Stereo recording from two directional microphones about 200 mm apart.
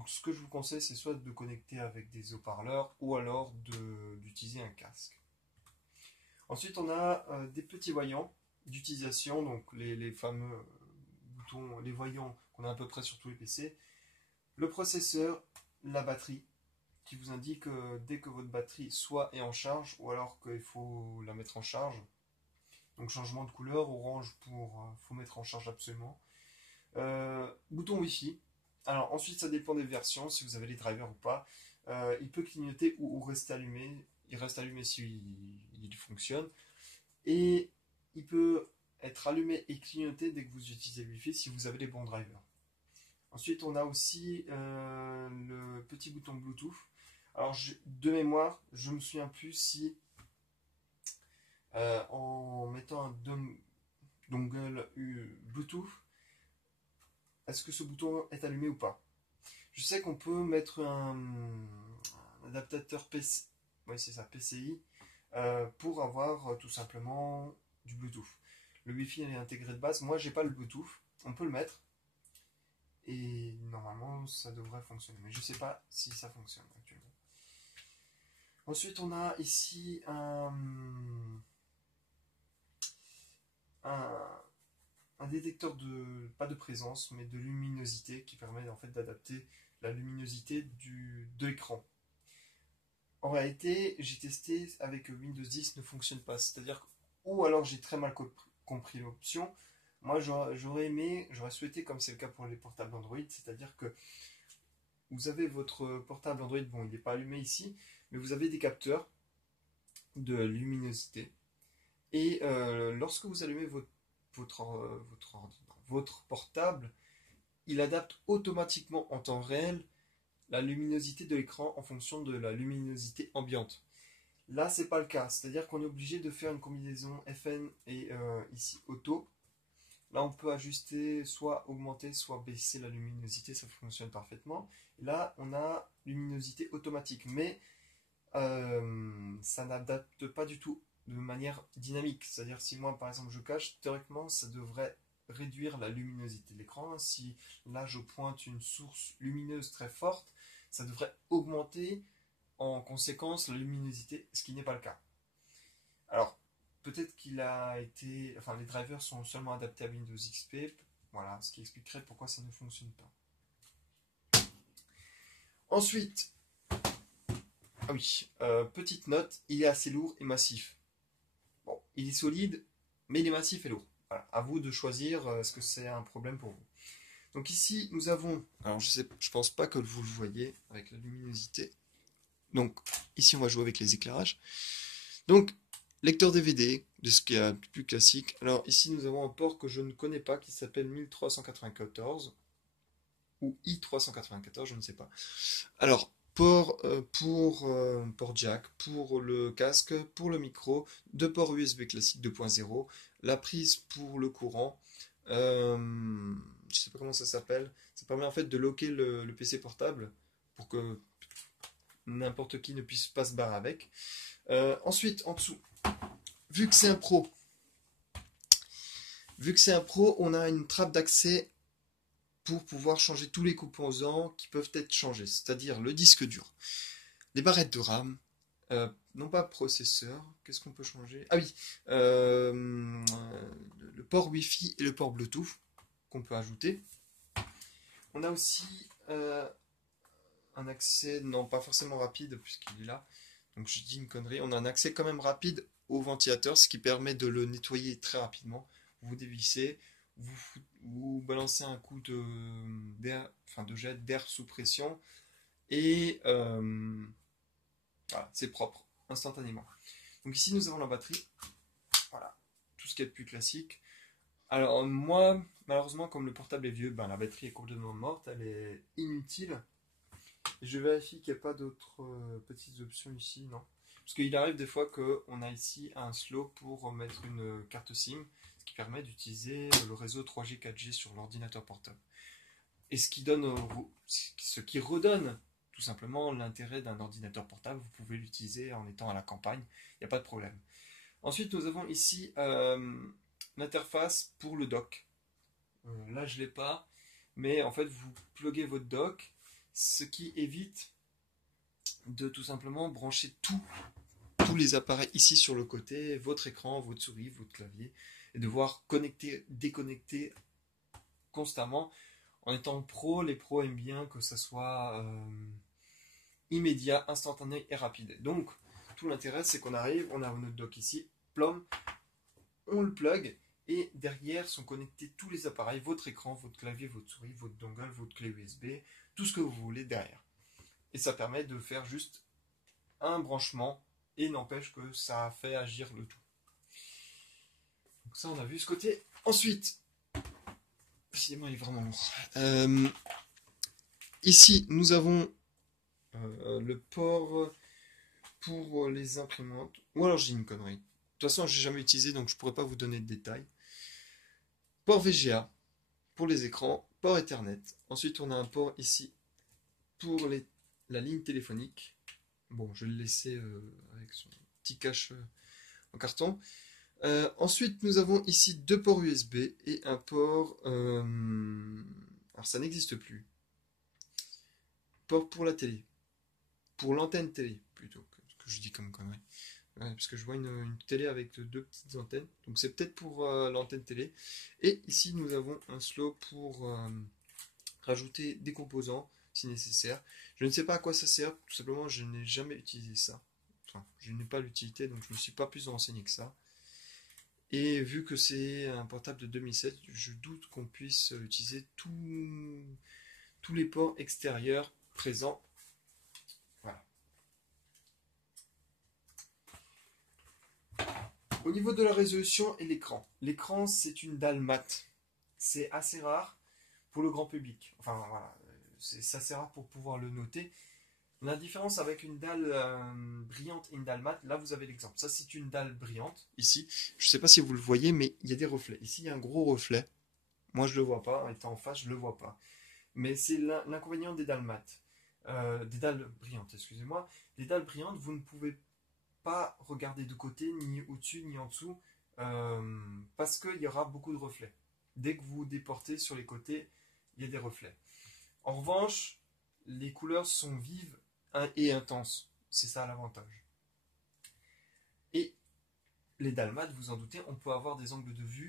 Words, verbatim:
Ce que je vous conseille, c'est soit de connecter avec des haut-parleurs ou alors d'utiliser un casque. Ensuite, on a euh, des petits voyants d'utilisation, donc les, les fameux boutons, les voyants qu'on a à peu près sur tous les P C. Le processeur, la batterie, qui vous indique euh, dès que votre batterie soit est en charge ou alors qu'il faut la mettre en charge. Donc changement de couleur, orange pour euh, faut mettre en charge absolument. Euh, bouton Wi-Fi. Alors ensuite ça dépend des versions, si vous avez les drivers ou pas. Euh, il peut clignoter ou, ou rester allumé. Il reste allumé s'il il, il fonctionne. Et il peut être allumé et clignoté dès que vous utilisez le Wi-Fi si vous avez les bons drivers. Ensuite on a aussi euh, le petit bouton Bluetooth. Alors je, de mémoire, je me souviens plus si euh, en mettant un dongle Bluetooth, est-ce que ce bouton est allumé ou pas. Je sais qu'on peut mettre un, un adaptateur P C, oui, c'est ça, P C I euh, pour avoir euh, tout simplement du Bluetooth. Le Wi-Fi est intégré de base. Moi j'ai pas le Bluetooth, on peut le mettre et normalement ça devrait fonctionner, mais je sais pas si ça fonctionne actuellement. Ensuite on a ici un, un, un détecteur de, pas de présence, mais de luminosité qui permet en fait d'adapter la luminosité du, de l'écran. En réalité, j'ai testé avec Windows dix, ne fonctionne pas. C'est-à-dire, ou alors j'ai très mal compris l'option. Moi j'aurais aimé, j'aurais souhaité, comme c'est le cas pour les portables Android, c'est-à-dire que vous avez votre portable Android, bon il n'est pas allumé ici, mais vous avez des capteurs de luminosité. Et euh, lorsque vous allumez votre, votre, euh, votre, votre portable, il adapte automatiquement en temps réel la luminosité de l'écran en fonction de la luminosité ambiante. Là, c'est pas le cas, c'est-à-dire qu'on est obligé de faire une combinaison F N et euh, ici auto. Là, on peut ajuster, soit augmenter, soit baisser la luminosité, ça fonctionne parfaitement. Là, on a luminosité automatique, mais euh, ça n'adapte pas du tout de manière dynamique. C'est-à-dire, si moi, par exemple, je cache, théoriquement, ça devrait réduire la luminosité de l'écran. Si là, je pointe une source lumineuse très forte, ça devrait augmenter en conséquence la luminosité, ce qui n'est pas le cas. Alors, peut-être qu'il a été, enfin les drivers sont seulement adaptés à Windows X P, voilà, ce qui expliquerait pourquoi ça ne fonctionne pas. Ensuite, ah oui, euh, petite note, il est assez lourd et massif. Bon, il est solide, mais il est massif et lourd. Voilà, à vous de choisir, euh, est-ce que c'est un problème pour vous. Donc ici, nous avons, alors je sais, je pense pas que vous le voyez avec la luminosité. Donc ici, on va jouer avec les éclairages. Donc lecteur D V D, de ce qui est plus classique. Alors ici nous avons un port que je ne connais pas qui s'appelle mille trois cent quatre-vingt-quatorze ou I trois cent quatre-vingt-quatorze, je ne sais pas. Alors port euh, pour euh, port jack, pour le casque, pour le micro, deux ports U S B classique deux point zéro, la prise pour le courant. Euh, je ne sais pas comment ça s'appelle. Ça permet en fait de locker le, le P C portable pour que n'importe qui ne puisse pas se barrer avec. Euh, ensuite en dessous, vu que c'est un pro, vu que c'est un pro, on a une trappe d'accès pour pouvoir changer tous les composants qui peuvent être changés, c'est-à-dire le disque dur, les barrettes de RAM, euh, non pas processeur, qu'est-ce qu'on peut changer? Ah oui, euh, le port Wi-Fi et le port Bluetooth qu'on peut ajouter. On a aussi euh, un accès, non pas forcément rapide puisqu'il est là, donc je dis une connerie, on a un accès quand même rapide au ventilateur, ce qui permet de le nettoyer très rapidement. Vous dévissez, vous, vous balancez un coup de, d'air, enfin de jet d'air sous pression et euh, voilà, c'est propre instantanément. Donc ici nous avons la batterie, voilà, tout ce qui est plus classique. Alors moi, malheureusement, comme le portable est vieux, ben, la batterie est complètement morte, elle est inutile. Je vérifie qu'il n'y a pas d'autres euh, petites options ici, non. Parce qu'il arrive des fois qu'on a ici un slot pour mettre une carte SIM, ce qui permet d'utiliser le réseau trois G quatre G sur l'ordinateur portable. Et ce qui, donne, ce qui redonne tout simplement l'intérêt d'un ordinateur portable, vous pouvez l'utiliser en étant à la campagne, il n'y a pas de problème. Ensuite, nous avons ici euh, l'interface pour le dock. Euh, là, je ne l'ai pas, mais en fait, vous pluguez votre dock, ce qui évite de tout simplement brancher tout, tous les appareils ici sur le côté, votre écran, votre souris, votre clavier, et devoir connecter, déconnecter constamment. En étant pro, les pros aiment bien que ça soit euh, immédiat, instantané et rapide. Donc, tout l'intérêt, c'est qu'on arrive, on a notre dock ici, plom, on le plug, et derrière sont connectés tous les appareils, votre écran, votre clavier, votre souris, votre dongle, votre clé U S B, tout ce que vous voulez derrière. Et ça permet de faire juste un branchement, et n'empêche que ça fait agir le tout. Donc ça, on a vu ce côté. Ensuite, décidément, il est vraiment lourd. Euh, ici, nous avons euh, le port pour les imprimantes. Ou alors, j'ai une connerie. De toute façon, je n'ai jamais utilisé, donc je ne pourrais pas vous donner de détails. Port V G A pour les écrans, port Ethernet. Ensuite, on a un port ici pour les, la ligne téléphonique. Bon, je vais le laisser euh, avec son petit cache euh, en carton. Euh, ensuite, nous avons ici deux ports U S B et un port... Euh, alors, ça n'existe plus. Port pour la télé. Pour l'antenne télé, plutôt, que, que je dis comme connerie. Ouais, parce que je vois une, une télé avec deux petites antennes. Donc, c'est peut-être pour euh, l'antenne télé. Et ici, nous avons un slot pour euh, rajouter des composants, si nécessaire. Je ne sais pas à quoi ça sert. Tout simplement, je n'ai jamais utilisé ça. Enfin, je n'ai pas l'utilité, donc je ne me suis pas plus renseigné que ça. Et vu que c'est un portable de deux mille sept, je doute qu'on puisse utiliser tout, tous les ports extérieurs présents. Voilà. Au niveau de la résolution et l'écran. L'écran, c'est une dalle mat. C'est assez rare pour le grand public. Enfin, voilà. C'est assez rare pour pouvoir le noter. La différence avec une dalle euh, brillante et une dalle mat, là vous avez l'exemple. Ça c'est une dalle brillante, ici. Je ne sais pas si vous le voyez, mais il y a des reflets. Ici il y a un gros reflet. Moi je ne le vois pas, en étant en face je ne le vois pas. Mais c'est l'inconvénient des dalles mat. Euh, des dalles brillantes, excusez-moi. Les dalles brillantes, vous ne pouvez pas regarder de côté, ni au-dessus, ni en dessous, euh, parce qu'il y aura beaucoup de reflets. Dès que vous déportez sur les côtés, il y a des reflets. En revanche, les couleurs sont vives et intense, c'est ça l'avantage. Et les dalles mat, vous en doutez, on peut avoir des angles de vue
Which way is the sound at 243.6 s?
45° left (ahead or behind).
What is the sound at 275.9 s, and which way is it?
Speech, 35° left (ahead or behind).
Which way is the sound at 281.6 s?
45° left (ahead or behind).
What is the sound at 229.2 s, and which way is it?
Speech, 45° left (ahead or behind).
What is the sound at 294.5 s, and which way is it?
Speech, 45° left (ahead or behind).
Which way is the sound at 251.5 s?
40° left (ahead or behind).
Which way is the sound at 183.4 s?
40° left (ahead or behind).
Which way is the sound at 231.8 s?
50° left (ahead or behind).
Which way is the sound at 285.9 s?
45° left (ahead or behind).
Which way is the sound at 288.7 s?
45° left (ahead or behind).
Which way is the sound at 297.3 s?
40° left (ahead or behind).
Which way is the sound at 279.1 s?
25° left (ahead or behind).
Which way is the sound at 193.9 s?
35° left (ahead or behind).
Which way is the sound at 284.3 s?
45° left (ahead or behind).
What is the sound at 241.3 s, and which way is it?
Speech, 45° left (ahead or behind).